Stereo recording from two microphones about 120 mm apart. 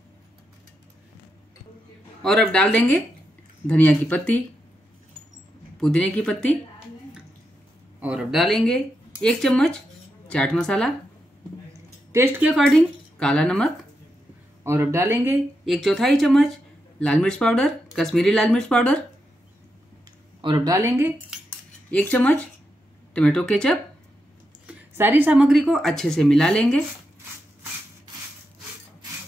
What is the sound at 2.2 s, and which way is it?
Speech, 5° left (ahead or behind).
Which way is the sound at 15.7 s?
Centre (ahead or behind).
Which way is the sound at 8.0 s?
10° right (ahead or behind).